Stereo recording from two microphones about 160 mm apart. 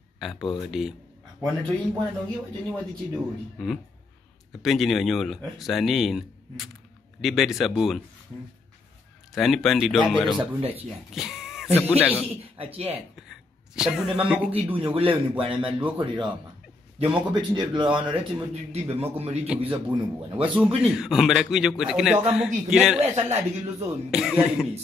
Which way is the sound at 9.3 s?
Centre (ahead or behind).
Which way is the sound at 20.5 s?
5° right (ahead or behind).